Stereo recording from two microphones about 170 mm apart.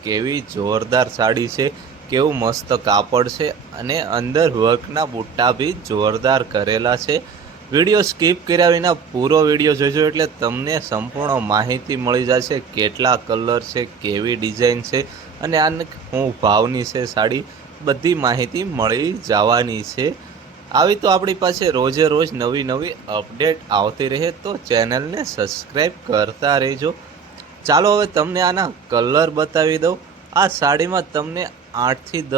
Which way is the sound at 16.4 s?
25° right (ahead or behind).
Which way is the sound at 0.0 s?
20° right (ahead or behind).